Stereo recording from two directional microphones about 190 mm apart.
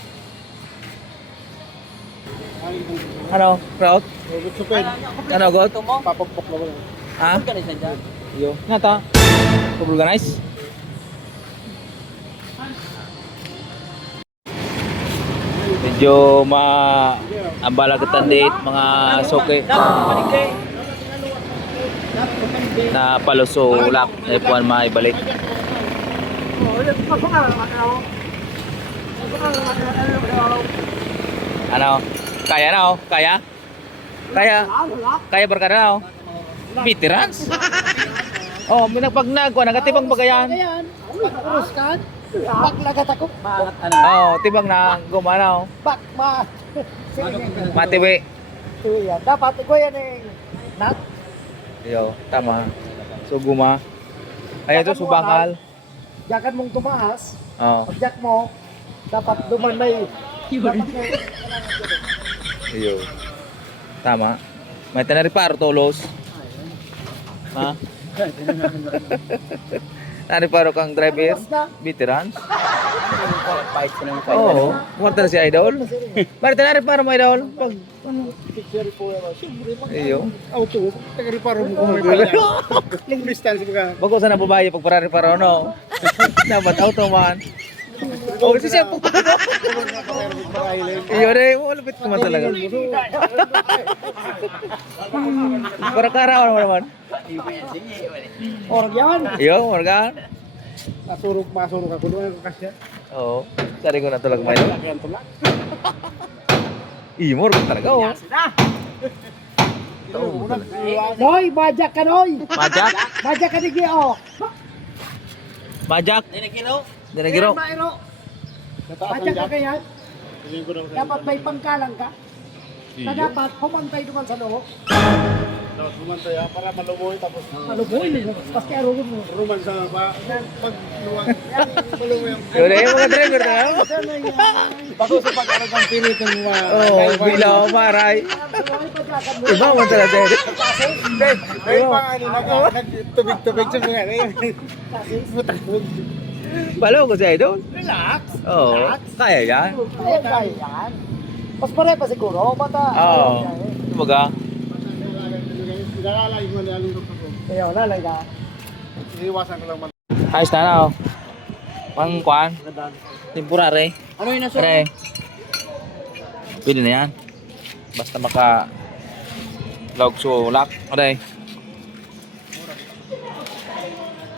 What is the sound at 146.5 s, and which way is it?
Speech, 45° left (ahead or behind).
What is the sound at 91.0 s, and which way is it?
Speech, 50° left (ahead or behind).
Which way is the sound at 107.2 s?
55° left (ahead or behind).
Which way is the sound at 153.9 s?
35° left (ahead or behind).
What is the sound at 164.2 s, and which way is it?
Speech, 25° right (ahead or behind).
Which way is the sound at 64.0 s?
55° left (ahead or behind).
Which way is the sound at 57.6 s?
65° left (ahead or behind).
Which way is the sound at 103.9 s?
50° left (ahead or behind).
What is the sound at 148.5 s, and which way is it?
Speech, 55° left (ahead or behind).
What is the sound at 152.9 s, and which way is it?
Speech, 50° left (ahead or behind).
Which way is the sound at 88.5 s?
50° left (ahead or behind).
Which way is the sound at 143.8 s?
55° left (ahead or behind).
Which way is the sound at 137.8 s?
60° left (ahead or behind).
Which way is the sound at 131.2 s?
50° left (ahead or behind).